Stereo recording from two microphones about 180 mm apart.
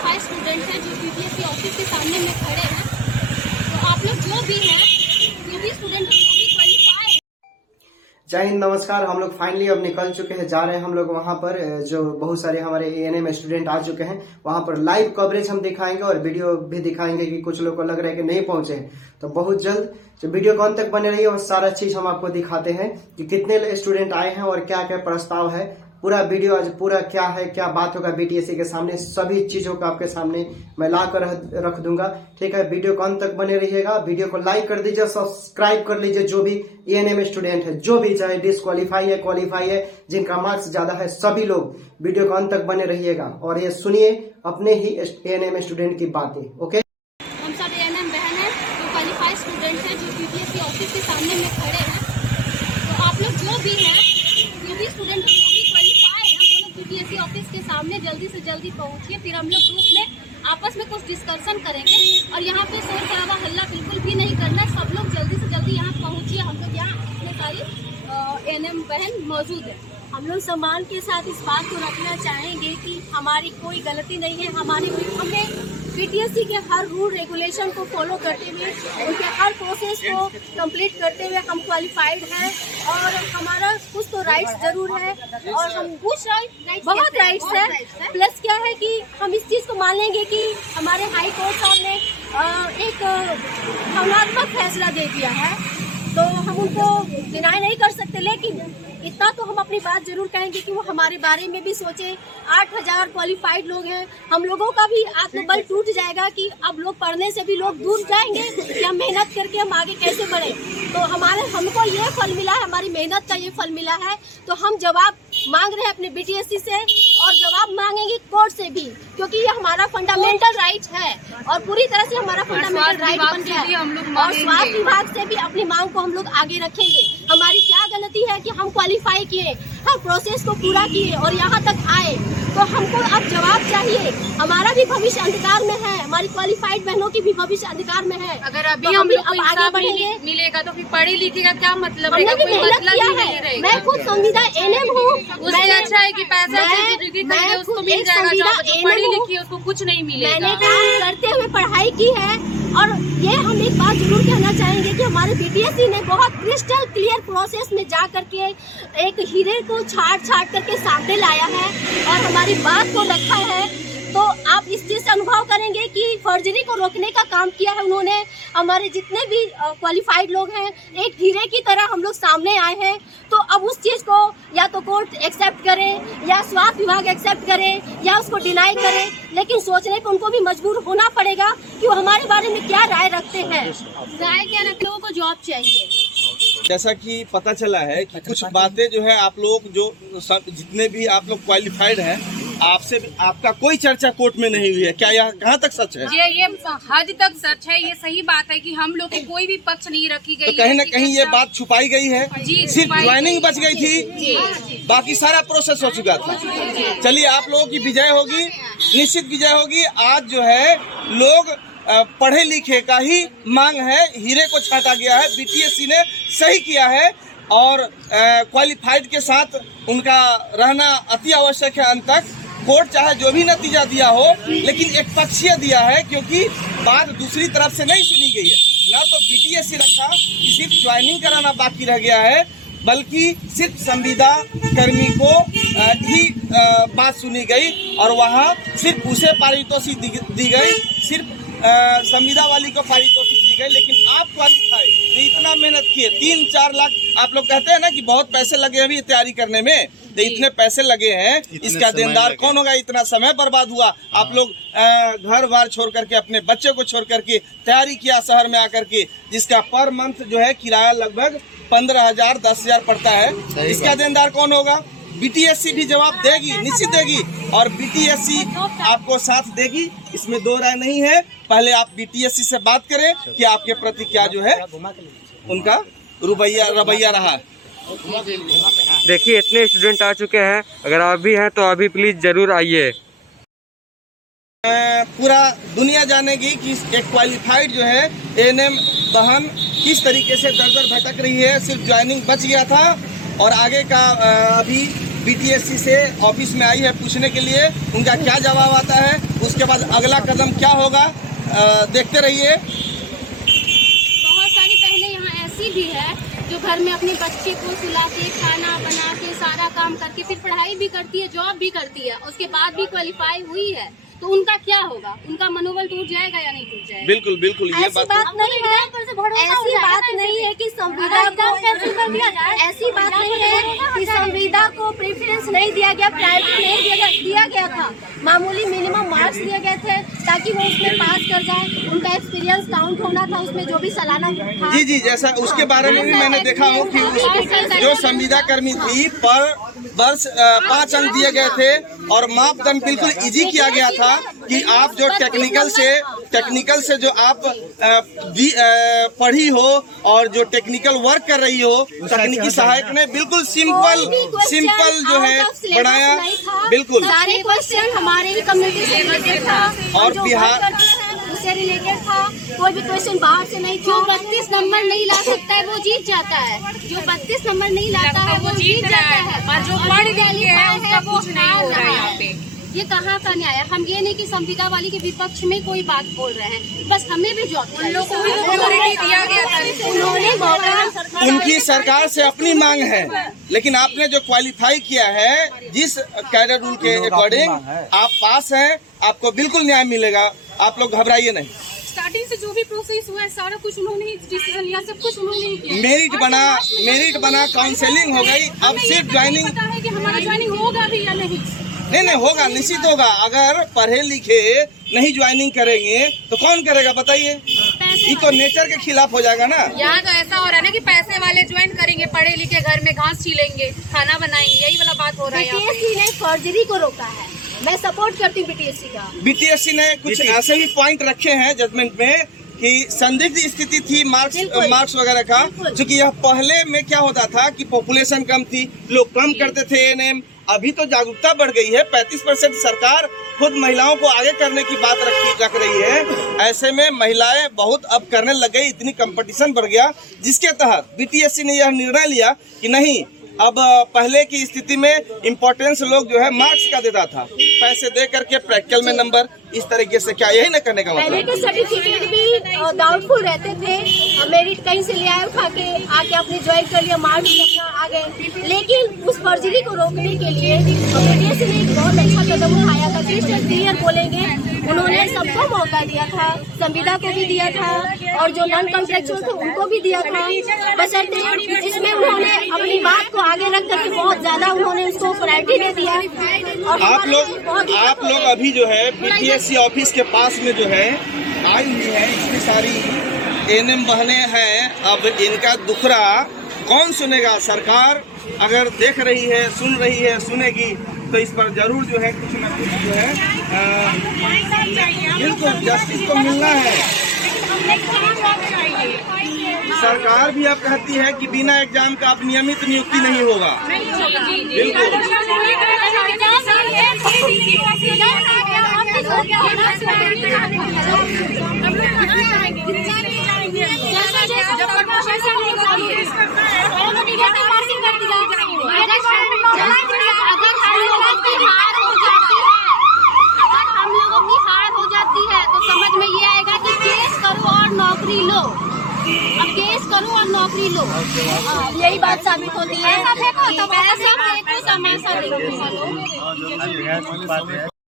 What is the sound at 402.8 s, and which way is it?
Speech, 90° left.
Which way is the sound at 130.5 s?
15° left (ahead or behind).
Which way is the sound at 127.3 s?
15° left (ahead or behind).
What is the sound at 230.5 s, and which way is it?
A man's voice, 60° left (ahead or behind).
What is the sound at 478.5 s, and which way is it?
A man's voice, 75° left (ahead or behind).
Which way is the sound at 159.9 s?
15° left (ahead or behind).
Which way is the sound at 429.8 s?
75° left (ahead or behind).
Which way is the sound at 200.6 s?
70° left (ahead or behind).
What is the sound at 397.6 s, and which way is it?
Speech, 90° left.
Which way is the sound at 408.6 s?
80° left.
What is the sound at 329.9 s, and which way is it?
Speech, 20° left (ahead or behind).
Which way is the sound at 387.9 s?
90° left.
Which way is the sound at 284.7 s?
90° left.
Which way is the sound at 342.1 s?
85° left.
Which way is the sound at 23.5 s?
15° right (ahead or behind).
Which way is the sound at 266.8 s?
65° left (ahead or behind).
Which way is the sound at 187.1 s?
70° left (ahead or behind).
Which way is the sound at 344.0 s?
75° left (ahead or behind).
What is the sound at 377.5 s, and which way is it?
Speech, 10° left (ahead or behind).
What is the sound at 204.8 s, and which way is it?
Speech, 75° left (ahead or behind).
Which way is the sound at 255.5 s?
75° left (ahead or behind).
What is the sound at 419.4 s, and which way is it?
Speech, 75° left (ahead or behind).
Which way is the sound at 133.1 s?
10° left (ahead or behind).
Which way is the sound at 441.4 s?
75° left (ahead or behind).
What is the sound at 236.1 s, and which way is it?
A man's voice, 75° left (ahead or behind).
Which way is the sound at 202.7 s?
70° left (ahead or behind).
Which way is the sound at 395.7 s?
90° left.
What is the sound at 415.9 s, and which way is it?
Speech, 15° left (ahead or behind).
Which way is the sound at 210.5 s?
70° left (ahead or behind).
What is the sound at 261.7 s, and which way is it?
A man's voice, 70° left (ahead or behind).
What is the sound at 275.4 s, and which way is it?
A man's voice, 55° left (ahead or behind).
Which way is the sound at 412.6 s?
Centre (ahead or behind).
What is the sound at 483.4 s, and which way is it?
A man's voice, 80° left.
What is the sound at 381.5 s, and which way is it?
A man's voice, 80° left.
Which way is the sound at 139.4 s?
10° left (ahead or behind).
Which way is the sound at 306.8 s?
45° left (ahead or behind).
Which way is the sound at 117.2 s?
15° left (ahead or behind).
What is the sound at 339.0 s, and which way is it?
Speech, 90° left.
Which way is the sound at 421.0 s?
90° left.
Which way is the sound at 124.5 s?
35° left (ahead or behind).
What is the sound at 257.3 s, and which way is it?
A man's voice, 70° left (ahead or behind).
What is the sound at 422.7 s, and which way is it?
A man's voice, 90° left.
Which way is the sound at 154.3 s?
5° left (ahead or behind).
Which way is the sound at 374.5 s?
30° left (ahead or behind).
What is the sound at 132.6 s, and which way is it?
A woman's voice, centre (ahead or behind).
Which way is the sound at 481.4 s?
75° left (ahead or behind).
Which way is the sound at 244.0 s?
65° left (ahead or behind).